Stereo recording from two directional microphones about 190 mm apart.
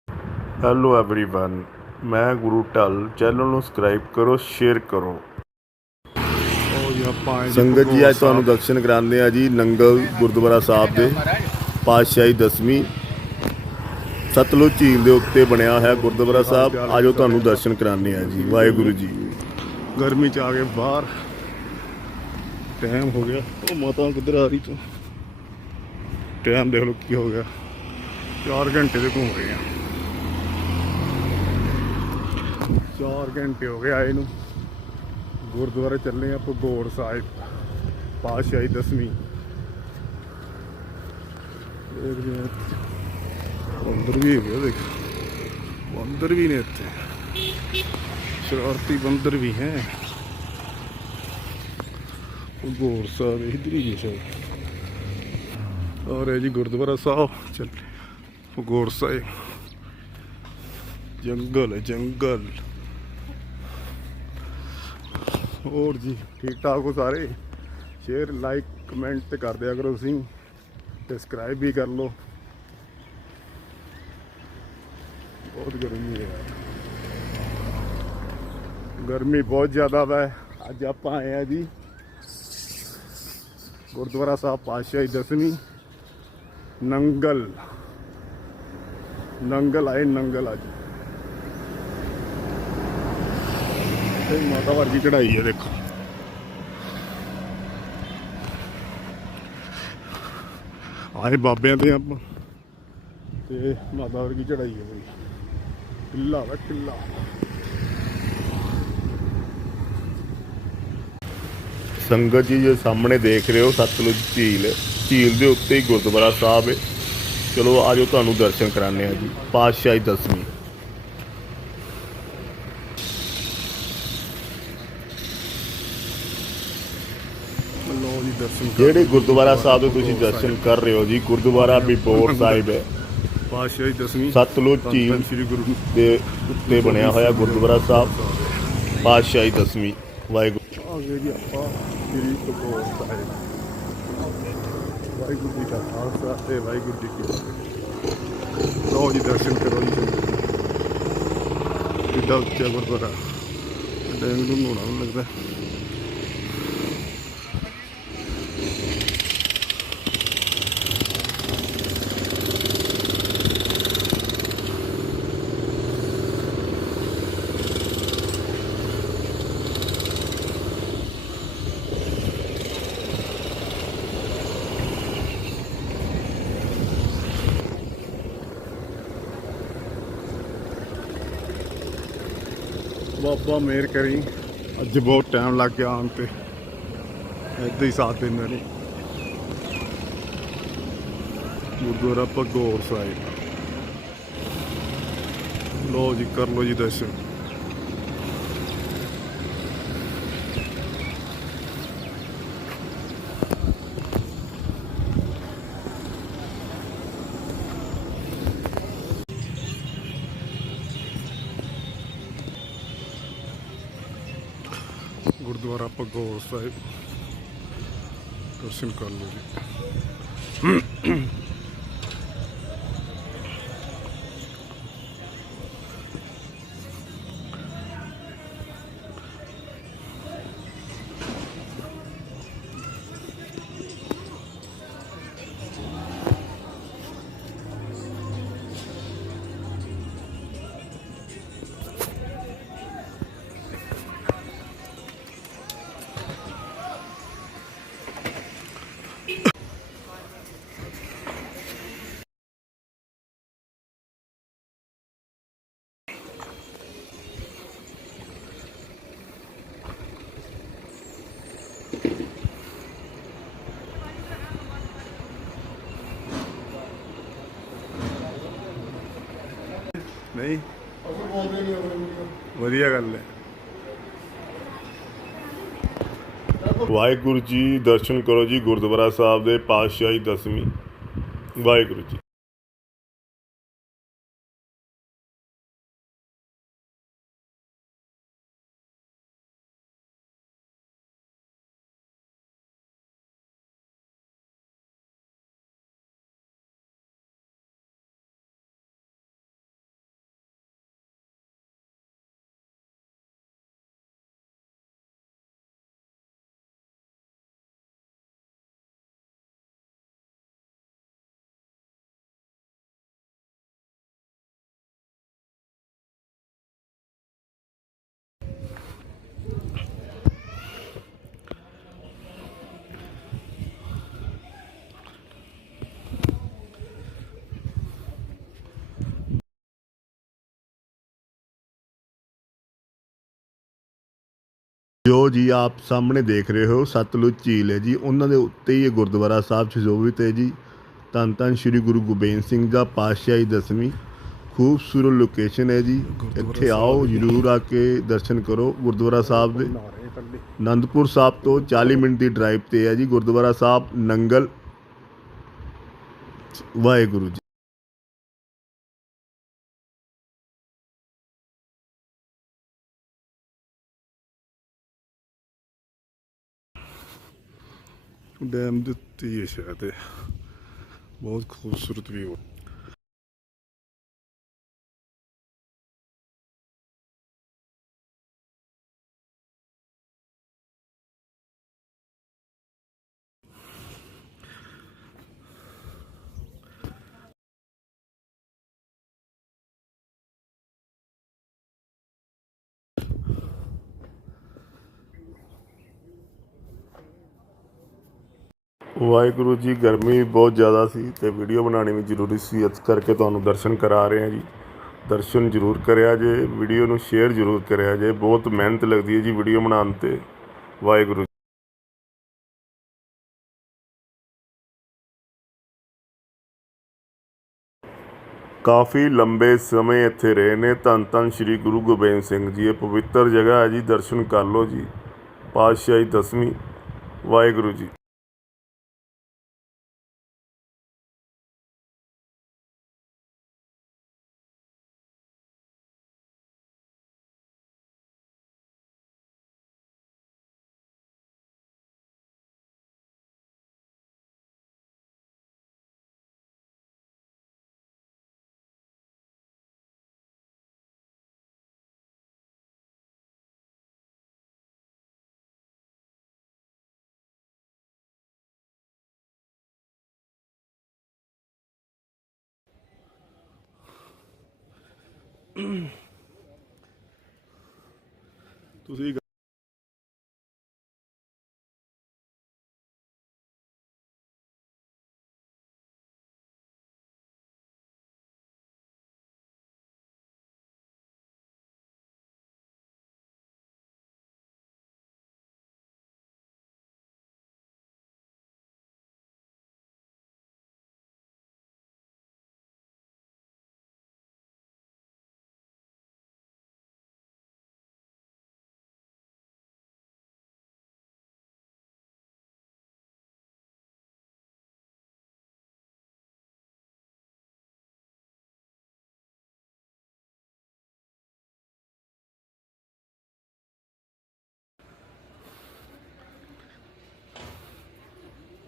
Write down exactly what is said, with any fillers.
Hello everyone, ਮੈਂ ਗੁਰੂ Dhall. Channel ਨੂੰ subscribe ਕਰੋ, ਸ਼ੇਅਰ ਕਰੋ। ਸੰਗਤ ਜੀ, ਅੱਜ ਤੁਹਾਨੂੰ ਦਰਸ਼ਨ ਕਰਾਉਂਦੇ ਆ ਜੀ ਨੰਗਲ ਗੁਰਦੁਆਰਾ ਸਾਹਿਬ ਦੇ। ਪਾਤਸ਼ਾਹੀ ਦਸਵੀਂ ਸਤਲੁਜ ਝੀਲ ਦੇ ਉੱਤੇ ਬਣਿਆ ਹੋਇਆ ਗੁਰਦੁਆਰਾ ਸਾਹਿਬ। ਆਜੋ ਤੁਹਾਨੂੰ ਦਰਸ਼ਨ ਕਰਾਉਂਦੇ ਆ ਜੀ। ਵਾਹਿਗੁਰੂ ਜੀ। ਗਰਮੀ ਚ ਆ ਗਏ ਬਾਹਰ, ਟਾਈਮ ਹੋ ਗਿਆ। ਉਹ ਮਾਤਾ ਕਿੱਧਰ ਆ ਰਹੀ ਤੂੰ? ਟਾਈਮ ਦੇਖ ਲਓ ਕੀ ਹੋ ਗਿਆ, ਚਾਰ ਘੰਟੇ ਦੇ ਘੁੰਮ ਰਹੇ ਆ। ਚਾਰ ਘੰਟੇ ਹੋ ਗਏ ਆਏ ਨੂੰ। ਗੁਰਦੁਆਰੇ ਚੱਲੇ ਆ ਭਗੌੜ ਸਾਹਿਬ, ਪਾਤਸ਼ਾਹੀ ਦਸਵੀਂ। ਅੰਦਰ ਵੀ ਹੈਗੇ, ਦੇਖ ਬੰਦਰ ਵੀ ਨੇ ਇੱਥੇ, ਸ਼ਰਾਰਤੀ ਬੰਦਰ ਵੀ ਹੈ। ਭਗੌੜ ਸਾਹਿਬ ਇੱਧਰ ਹੀ ਸ਼ਾਇਦ। ਔਰ ਜੀ ਗੁਰਦੁਆਰਾ ਸਾਹਿਬ ਚੱਲੇ ਭਗੌੜ ਸਾਹਿਬ। जंगल है जंगल। और जी ठीक ठाक हो सारे? शेयर लाइक कमेंट तो कर दिया करो, तुसीं सब्सक्राइब भी कर लो। बहुत गर्मी है यार, गर्मी बहुत ज़्यादा है। अज आप आए हैं जी गुरुद्वारा साहब पातशाही दसवीं नंगल। नंगल आए नंगल अज माता वर्गी चढ़ाई है, देखो आए बाबे ते आप ते माता वर्गी चढ़ाई है भाई। किला वा किला। संगत जी जो सामने देख रहे हो सतलुज झील, झील के उत्ते ही गुरुद्वारा साहब है। चलो आजो तुहानू दर्शन कराने जी पातशाही दसवीं। ਜਿਹੜੇ ਗੁਰਦੁਆਰਾ ਸਾਹਿਬ ਦੇ ਤੁਸੀਂ ਦਰਸ਼ਨ ਕਰ ਰਹੇ ਹੋ ਜੀ, ਗੁਰਦੁਆਰਾ ਭਗੌੜ ਸਾਹਿਬ ਹੈ। ਪਾਤਸ਼ਾਹੀ ਦਸਵੀਂ ਸਤਲੁਜ ਝੀਲ ਦੇ ਉੱਤੇ ਬਣਿਆ ਹੋਇਆ ਗੁਰਦੁਆਰਾ ਸਾਹਿਬ ਪਾਤਸ਼ਾਹੀ ਦਸਵੀਂ। ਵਾਹਿਗੁਰੂ। ਆ ਗਏ ਜੀ ਆਪਾਂ ਸ੍ਰੀ ਭਗੌੜ ਸਾਹਿਬ। ਵਾਹਿਗੁਰੂ ਜੀ ਦਾ ਖਾਲਸਾ ਤੇ ਵਾਹਿਗੁਰੂ ਜੀ ਕੀ ਫਤਿਹ। ਲਓ ਜੀ ਦਰਸ਼ਨ ਕਰੋ ਜੀ। ਕਿੱਡਾ ਉੱਚਾ ਗੁਰਦੁਆਰਾ, ਡੈਂਗ ਨੂੰ ਹੋਣਾ ਲੱਗਦਾ। बाबा मेहर करी, अज बहुत टाइम लग गया आन ते, इदा ही साथ देंदे ने। गुरुद्वारा भगौड़ साहिब। लो जी कर लो जी दर्शन। गुरुद्वारा भगौड़ साहिब दर्शन कर लो जी। ਨਹੀਂ ਵਧੀਆ ਗੱਲ ਹੈ। ਵਾਹਿਗੁਰੂ ਜੀ, ਦਰਸ਼ਨ ਕਰੋ ਜੀ ਗੁਰਦੁਆਰਾ ਸਾਹਿਬ ਦੇ ਪਾਤਸ਼ਾਹੀ ਦਸਵੀਂ। ਵਾਹਿਗੁਰੂ ਜੀ। ਜੋ ਜੀ ਆਪ ਸਾਹਮਣੇ ਦੇਖ ਰਹੇ ਹੋ ਸਤਲੁਜ ਝੀਲ ਹੈ ਜੀ, ਉਹਨਾਂ ਦੇ ਉੱਤੇ ਹੀ ਇਹ ਗੁਰਦੁਆਰਾ ਸਾਹਿਬ ਸੁਸ਼ੋਭਿਤ ਹੈ ਜੀ। ਧੰਨ ਧੰਨ ਸ਼੍ਰੀ ਗੁਰੂ ਗੋਬਿੰਦ ਸਿੰਘ ਦਾ ਪਾਤਸ਼ਾਹੀ ਦਸਵੀਂ। ਖੂਬਸੂਰਤ ਲੋਕੇਸ਼ਨ ਹੈ ਜੀ, ਇੱਥੇ ਆਓ ਜ਼ਰੂਰ ਆ ਕੇ ਦਰਸ਼ਨ ਕਰੋ ਗੁਰਦੁਆਰਾ ਸਾਹਿਬ ਦੇ। ਅਨੰਦਪੁਰ ਸਾਹਿਬ ਤੋਂ ਚਾਲੀ ਮਿੰਟ ਦੀ ਡਰਾਈਵ 'ਤੇ ਹੈ ਜੀ ਗੁਰਦੁਆਰਾ ਸਾਹਿਬ ਨੰਗਲ। ਵਾਹਿਗੁਰੂ ਜੀ। डैम के उत्ते ही शायद है, बहुत खूबसूरत व्यू। ਵਾਹਿਗੁਰੂ ਜੀ। ਗਰਮੀ ਵੀ ਬਹੁਤ ਜ਼ਿਆਦਾ ਸੀ ਅਤੇ ਵੀਡੀਓ ਬਣਾਉਣੀ ਵੀ ਜ਼ਰੂਰੀ ਸੀ, ਇਸ ਕਰਕੇ ਤੁਹਾਨੂੰ ਦਰਸ਼ਨ ਕਰਾ ਰਹੇ ਹਾਂ ਜੀ। ਦਰਸ਼ਨ ਜ਼ਰੂਰ ਕਰਿਆ ਜੇ, ਵੀਡੀਓ ਨੂੰ ਸ਼ੇਅਰ ਜ਼ਰੂਰ ਕਰਿਆ ਜੇ, ਬਹੁਤ ਮਿਹਨਤ ਲੱਗਦੀ ਹੈ ਜੀ ਵੀਡੀਓ ਬਣਾਉਣ 'ਤੇ। ਵਾਹਿਗੁਰੂ। ਕਾਫੀ ਲੰਬੇ ਸਮੇਂ ਇੱਥੇ ਰਹੇ ਨੇ ਧੰਨ ਧੰਨ ਸ਼੍ਰੀ ਗੁਰੂ ਗੋਬਿੰਦ ਸਿੰਘ ਜੀ। ਇਹ ਪਵਿੱਤਰ ਜਗ੍ਹਾ ਹੈ ਜੀ, ਦਰਸ਼ਨ ਕਰ ਲਓ ਜੀ। ਪਾਤਸ਼ਾਹੀ ਦਸਵੀਂ। ਵਾਹਿਗੁਰੂ ਜੀ। ਤੁਸੀਂ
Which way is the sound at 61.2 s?
10° right (ahead or behind).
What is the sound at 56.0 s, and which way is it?
Speech, centre (ahead or behind).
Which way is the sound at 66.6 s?
15° left (ahead or behind).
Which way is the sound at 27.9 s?
35° left (ahead or behind).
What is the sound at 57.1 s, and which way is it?
Speech, 10° left (ahead or behind).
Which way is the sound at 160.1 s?
35° left (ahead or behind).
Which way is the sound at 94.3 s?
45° left (ahead or behind).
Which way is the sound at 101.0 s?
15° left (ahead or behind).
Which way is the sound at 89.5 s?
15° left (ahead or behind).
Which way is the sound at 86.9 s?
15° left (ahead or behind).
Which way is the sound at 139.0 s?
Centre (ahead or behind).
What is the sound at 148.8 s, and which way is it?
Vehicle, 15° right (ahead or behind).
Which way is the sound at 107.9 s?
55° left (ahead or behind).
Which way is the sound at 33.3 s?
10° left (ahead or behind).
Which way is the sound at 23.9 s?
35° left (ahead or behind).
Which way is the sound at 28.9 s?
50° left (ahead or behind).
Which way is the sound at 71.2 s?
15° left (ahead or behind).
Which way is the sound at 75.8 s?
40° left (ahead or behind).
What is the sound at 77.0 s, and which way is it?
Vehicle, 50° left (ahead or behind).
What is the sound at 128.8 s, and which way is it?
A man's voice, centre (ahead or behind).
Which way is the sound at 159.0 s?
50° left (ahead or behind).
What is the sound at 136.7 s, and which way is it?
A man's voice, centre (ahead or behind).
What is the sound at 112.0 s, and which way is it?
Speech, centre (ahead or behind).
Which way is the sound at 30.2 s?
45° left (ahead or behind).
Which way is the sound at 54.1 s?
65° left (ahead or behind).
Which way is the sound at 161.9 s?
25° right (ahead or behind).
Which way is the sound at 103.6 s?
25° left (ahead or behind).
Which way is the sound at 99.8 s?
15° left (ahead or behind).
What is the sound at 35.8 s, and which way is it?
Speech, 15° left (ahead or behind).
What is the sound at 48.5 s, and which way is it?
Speech, 10° right (ahead or behind).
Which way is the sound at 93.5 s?
30° left (ahead or behind).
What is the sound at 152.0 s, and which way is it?
Vehicle, 40° left (ahead or behind).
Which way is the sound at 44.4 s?
55° left (ahead or behind).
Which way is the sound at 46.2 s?
10° right (ahead or behind).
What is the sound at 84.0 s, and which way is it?
Speech, 10° left (ahead or behind).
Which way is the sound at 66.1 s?
30° left (ahead or behind).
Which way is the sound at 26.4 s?
15° left (ahead or behind).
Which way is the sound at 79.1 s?
15° left (ahead or behind).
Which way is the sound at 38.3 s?
10° left (ahead or behind).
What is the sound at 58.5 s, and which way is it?
Speech, centre (ahead or behind).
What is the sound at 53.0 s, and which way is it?
Speech, 30° left (ahead or behind).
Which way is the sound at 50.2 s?
35° left (ahead or behind).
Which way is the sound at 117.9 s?
Centre (ahead or behind).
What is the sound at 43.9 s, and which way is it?
Speech, 35° left (ahead or behind).